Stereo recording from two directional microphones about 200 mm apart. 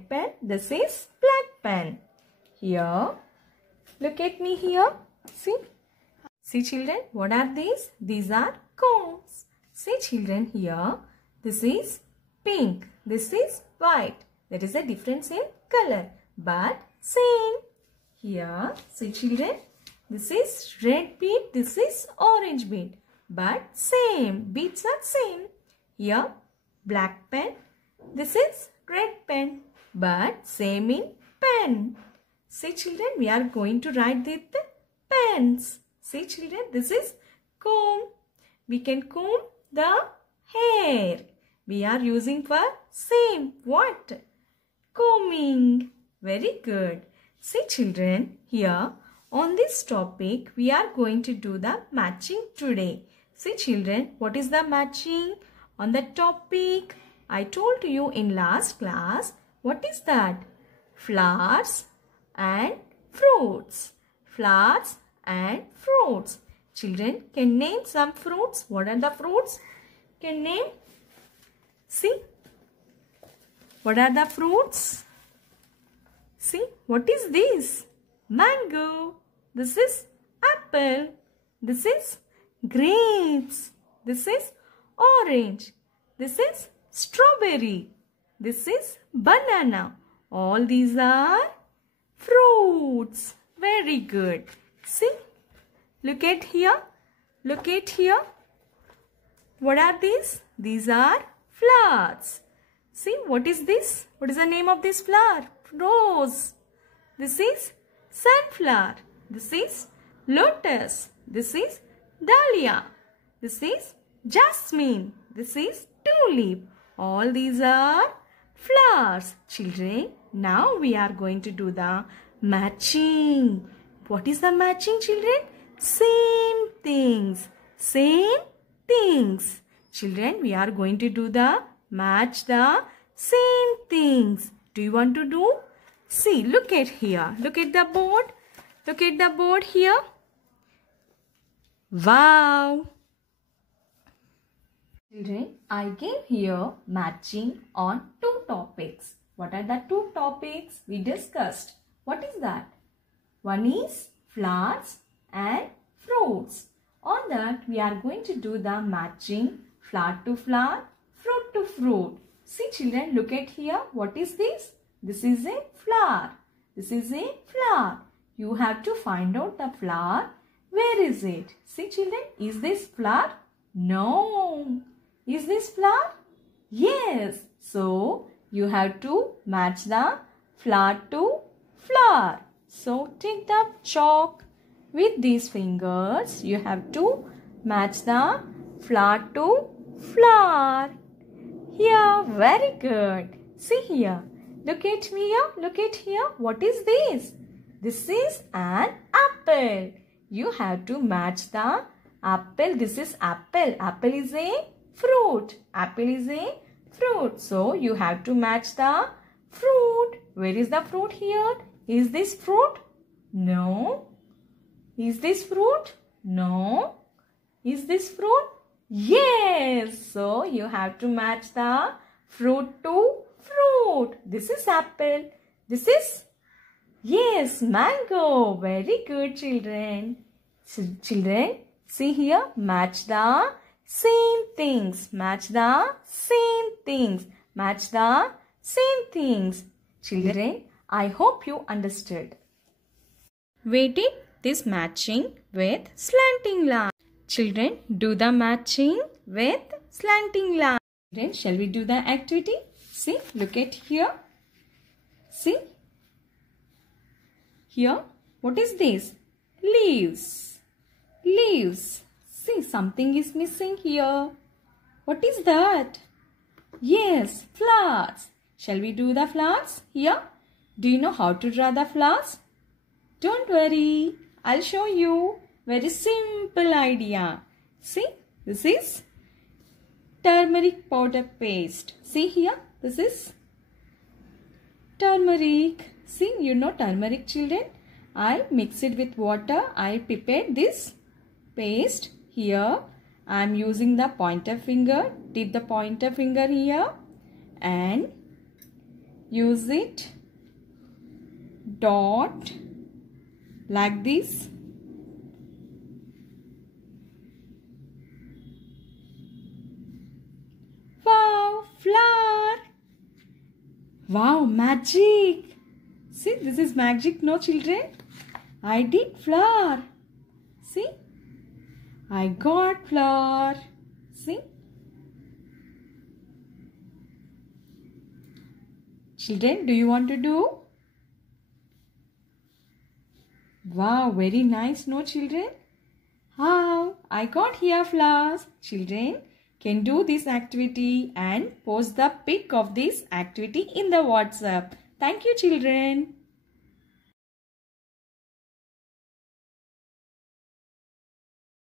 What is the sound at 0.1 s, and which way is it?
Speech, 5° left (ahead or behind).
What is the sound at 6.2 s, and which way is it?
Speech, 40° left (ahead or behind).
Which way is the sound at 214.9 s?
5° right (ahead or behind).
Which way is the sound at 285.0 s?
25° left (ahead or behind).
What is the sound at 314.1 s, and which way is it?
Speech, 30° left (ahead or behind).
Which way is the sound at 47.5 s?
40° left (ahead or behind).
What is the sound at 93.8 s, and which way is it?
Speech, 45° left (ahead or behind).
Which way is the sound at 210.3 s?
5° right (ahead or behind).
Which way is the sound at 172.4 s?
5° right (ahead or behind).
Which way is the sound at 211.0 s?
5° right (ahead or behind).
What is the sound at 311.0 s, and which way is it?
Child singing, 30° left (ahead or behind).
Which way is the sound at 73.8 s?
45° left (ahead or behind).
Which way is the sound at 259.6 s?
30° left (ahead or behind).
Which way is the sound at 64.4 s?
35° left (ahead or behind).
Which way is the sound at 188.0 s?
5° right (ahead or behind).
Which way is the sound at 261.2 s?
30° left (ahead or behind).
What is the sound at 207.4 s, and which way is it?
A woman's voice, 5° right (ahead or behind).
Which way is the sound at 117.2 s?
40° left (ahead or behind).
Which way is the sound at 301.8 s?
25° left (ahead or behind).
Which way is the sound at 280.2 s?
30° left (ahead or behind).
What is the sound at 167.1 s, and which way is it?
Speech, 10° right (ahead or behind).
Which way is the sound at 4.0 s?
5° left (ahead or behind).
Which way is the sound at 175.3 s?
5° right (ahead or behind).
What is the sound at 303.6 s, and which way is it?
A woman's voice, 30° left (ahead or behind).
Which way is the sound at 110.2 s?
35° left (ahead or behind).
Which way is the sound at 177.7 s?
5° right (ahead or behind).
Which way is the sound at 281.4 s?
30° left (ahead or behind).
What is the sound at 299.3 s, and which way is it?
A woman's voice, 25° left (ahead or behind).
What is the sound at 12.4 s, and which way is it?
A woman's voice, 30° left (ahead or behind).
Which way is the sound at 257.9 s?
30° left (ahead or behind).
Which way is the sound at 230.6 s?
10° right (ahead or behind).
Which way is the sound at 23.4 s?
35° left (ahead or behind).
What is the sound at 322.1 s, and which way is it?
Speech, 25° left (ahead or behind).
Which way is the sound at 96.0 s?
45° left (ahead or behind).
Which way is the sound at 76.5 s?
45° left (ahead or behind).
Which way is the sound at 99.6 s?
50° left (ahead or behind).